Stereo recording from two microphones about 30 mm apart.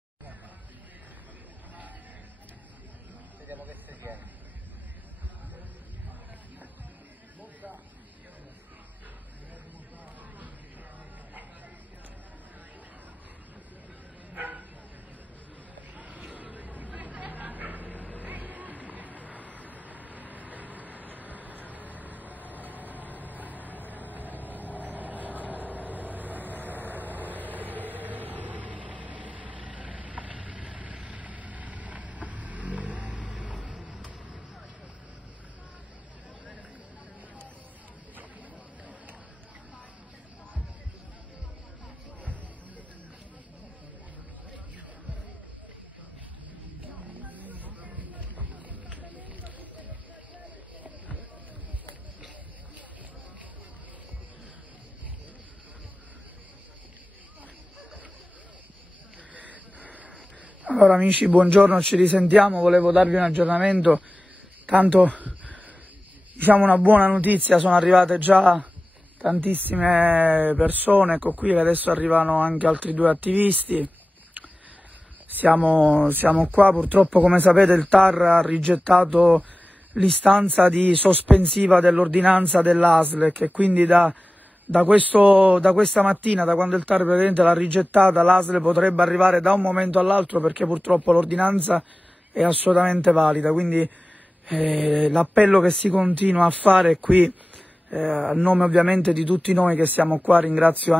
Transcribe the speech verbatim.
Vediamo che se viene. Allora amici, buongiorno, ci risentiamo, volevo darvi un aggiornamento, tanto diciamo una buona notizia, sono arrivate già tantissime persone, ecco qui adesso arrivano anche altri due attivisti, siamo, siamo qua, purtroppo come sapete il T A R ha rigettato l'istanza di sospensiva dell'ordinanza dell'A S L E C e quindi da, da, questo, da questa mattina, da quando il T A R praticamente l'ha rigettata, l'A S L E potrebbe arrivare da un momento all'altro perché purtroppo l'ordinanza è assolutamente valida, quindi eh, l'appello che si continua a fare qui, eh, a nome ovviamente di tutti noi che siamo qua, ringrazio anche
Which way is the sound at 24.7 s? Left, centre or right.
Right.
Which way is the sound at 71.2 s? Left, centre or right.
Right.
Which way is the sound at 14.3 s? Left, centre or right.
Right.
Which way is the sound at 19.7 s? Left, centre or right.
Right.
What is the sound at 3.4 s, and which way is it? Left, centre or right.
Vehicle, right.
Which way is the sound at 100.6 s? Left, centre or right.
Right.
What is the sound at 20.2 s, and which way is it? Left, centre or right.
Vehicle, right.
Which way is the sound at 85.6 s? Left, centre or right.
Centre.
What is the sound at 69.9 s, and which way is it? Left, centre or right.
Speech, right.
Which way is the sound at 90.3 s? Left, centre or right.
Right.